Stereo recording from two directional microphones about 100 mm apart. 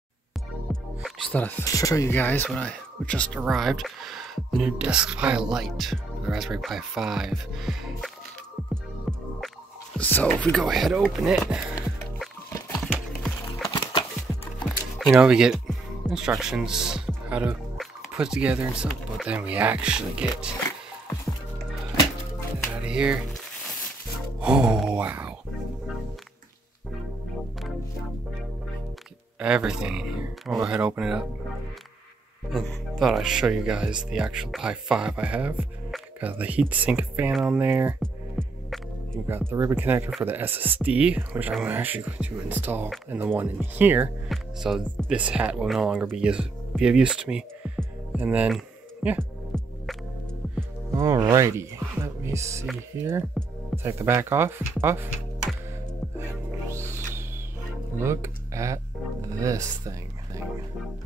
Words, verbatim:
Just thought I'd show you guys what I what just arrived. The new DeskPi Lite for the Raspberry Pi five. So if we go ahead and open it, you know, we get instructions how to put together and stuff, but then we actually get, get it out of here. Oh wow. Get everything in here. I'll go ahead and open it up. I thought I'd show you guys the actual Pi five I have. Got the heatsink fan on there. You've got the ribbon connector for the S S D, which I'm actually going to install in the one in here. So this hat will no longer be, use, be of use to me. And then, yeah. Alrighty, let me see here. Take the back off, off. Look at this thing. thing.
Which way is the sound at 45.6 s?
Centre (ahead or behind).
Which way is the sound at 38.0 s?
5° left (ahead or behind).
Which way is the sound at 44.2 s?
5° right (ahead or behind).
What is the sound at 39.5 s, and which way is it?
Speech, 20° right (ahead or behind).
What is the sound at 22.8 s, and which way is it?
Music, 10° right (ahead or behind).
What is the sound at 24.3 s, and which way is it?
Gasp, 10° right (ahead or behind).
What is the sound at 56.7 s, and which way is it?
Music, 25° right (ahead or behind).